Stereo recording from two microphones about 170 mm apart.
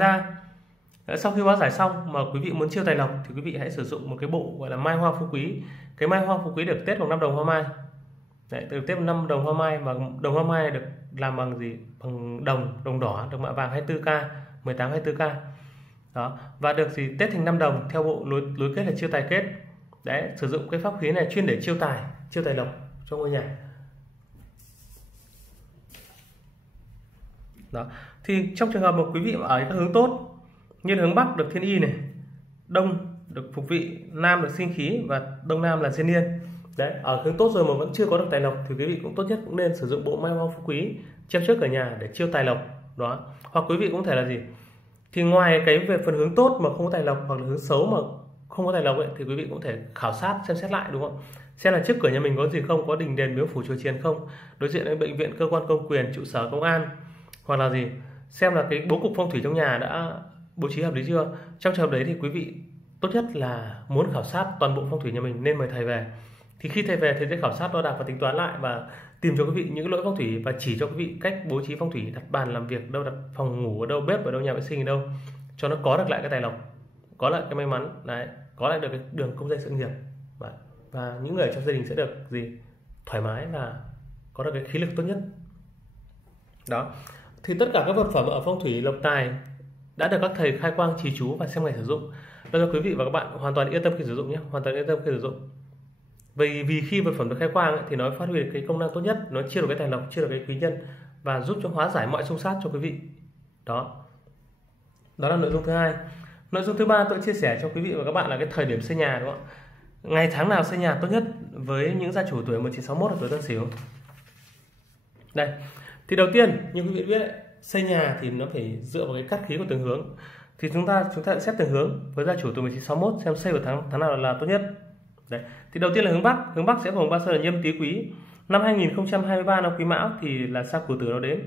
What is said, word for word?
ra. Sau khi hóa giải xong mà quý vị muốn chiêu tài lộc thì quý vị hãy sử dụng một cái bộ gọi là mai hoa phú quý. Cái mai hoa phú quý được tết bằng năm đồng hoa mai. Đấy, được tết bằng năm đồng hoa mai, mà đồng hoa mai được làm bằng gì? Bằng đồng, đồng đỏ, đồng mạ vàng hai mươi tư K, mười tám hai mươi tư K. Đó, và được gì tết thành năm đồng theo bộ lối lối kết là chiêu tài kết. Đấy, sử dụng cái pháp khí này chuyên để chiêu tài, chiêu tài lộc cho ngôi nhà. Đó, thì trong trường hợp mà quý vị ở các hướng tốt như là hướng Bắc được thiên y này, Đông được phục vị, Nam được sinh khí và Đông Nam là diên niên. Đấy, ở hướng tốt rồi mà vẫn chưa có được tài lộc thì quý vị cũng tốt nhất cũng nên sử dụng bộ mai hoa phú quý treo trước ở nhà để chiêu tài lộc. Đó, hoặc quý vị cũng thể là gì, thì ngoài cái về phần hướng tốt mà không có tài lộc hoặc là hướng xấu mà không có tài lộc ấy, thì quý vị cũng thể khảo sát xem xét lại, đúng không? Xem là trước cửa nhà mình có gì không, có đình đền miếu phủ chùa chiền không, đối diện với bệnh viện, cơ quan công quyền, trụ sở công an, hoặc là gì, xem là cái bố cục phong thủy trong nhà đã bố trí hợp lý chưa. Trong trường hợp đấy thì quý vị tốt nhất là muốn khảo sát toàn bộ phong thủy nhà mình nên mời thầy về. Thì khi thầy về thầy sẽ khảo sát, đo đạc và tính toán lại và tìm cho quý vị những lỗi phong thủy và chỉ cho quý vị cách bố trí phong thủy, đặt bàn làm việc đâu, đặt phòng ngủ ở đâu, bếp ở đâu, nhà vệ sinh ở đâu cho nó có được lại cái tài lộc, có lại cái may mắn đấy, có lại được cái đường công danh sự nghiệp và, và những người trong gia đình sẽ được gì thoải mái và có được cái khí lực tốt nhất. Đó, thì tất cả các vật phẩm ở phong thủy lộc tài đã được các thầy khai quang trì chú và xem ngày sử dụng, nên là quý vị và các bạn hoàn toàn yên tâm khi sử dụng nhé, hoàn toàn yên tâm khi sử dụng. Vì vì khi vật phẩm được khai quang ấy, thì nó phát huy được cái công năng tốt nhất, nó chia được cái tài lộc, chia được cái quý nhân và giúp cho hóa giải mọi xung sát cho quý vị. Đó, đó là nội dung thứ hai. Nội dung thứ ba tôi chia sẻ cho quý vị và các bạn là cái thời điểm xây nhà, đúng không? Ngày tháng nào xây nhà tốt nhất với những gia chủ tuổi một nghìn chín trăm sáu mươi mốt ở tuổi Tân Sửu. Đây, thì đầu tiên như quý vị biết đấy, xây nhà thì nó phải dựa vào cái cát khí của từng hướng. Thì chúng ta chúng ta sẽ xét từng hướng với gia chủ tuổi một nghìn chín trăm sáu mươi mốt xem xây vào tháng tháng nào là tốt nhất. Đấy, thì đầu tiên là hướng Bắc, hướng Bắc sẽ gồm ba sơn là Nhâm, Tý, Quý. Năm hai nghìn không trăm hai mươi ba năm Quý Mão thì là sao Cửu Tử nó đến.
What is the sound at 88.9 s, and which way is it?
A man's voice, 10° left (ahead or behind).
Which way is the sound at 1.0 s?
5° left (ahead or behind).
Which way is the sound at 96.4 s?
5° left (ahead or behind).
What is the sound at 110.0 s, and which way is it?
Speech, centre (ahead or behind).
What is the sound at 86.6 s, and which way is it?
Speech, 5° left (ahead or behind).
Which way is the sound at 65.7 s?
5° left (ahead or behind).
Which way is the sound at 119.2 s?
15° left (ahead or behind).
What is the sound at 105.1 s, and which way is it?
A man's voice, 20° left (ahead or behind).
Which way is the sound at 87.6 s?
35° left (ahead or behind).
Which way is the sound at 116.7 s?
30° left (ahead or behind).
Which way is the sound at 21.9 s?
15° left (ahead or behind).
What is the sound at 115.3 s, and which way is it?
Speech, 10° left (ahead or behind).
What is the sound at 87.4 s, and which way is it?
Speech, 20° left (ahead or behind).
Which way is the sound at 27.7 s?
Centre (ahead or behind).